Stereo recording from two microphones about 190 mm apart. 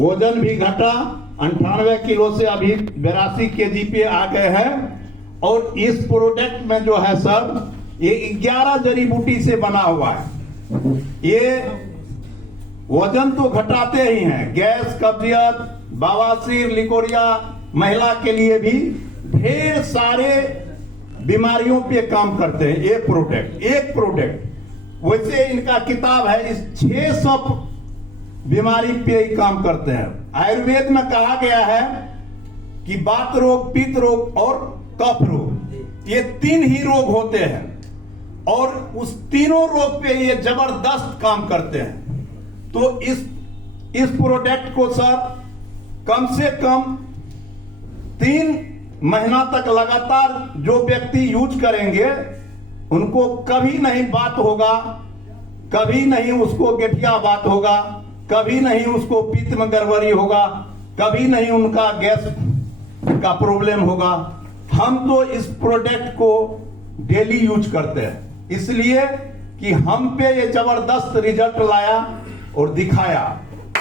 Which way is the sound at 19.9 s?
40° left (ahead or behind).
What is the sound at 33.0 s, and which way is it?
A man's voice, 40° left (ahead or behind).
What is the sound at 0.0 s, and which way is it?
A man's voice, 40° left (ahead or behind).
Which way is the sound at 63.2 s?
40° left (ahead or behind).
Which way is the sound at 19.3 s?
40° left (ahead or behind).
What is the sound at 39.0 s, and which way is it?
A man's voice, 40° left (ahead or behind).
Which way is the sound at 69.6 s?
40° left (ahead or behind).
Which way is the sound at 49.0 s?
40° left (ahead or behind).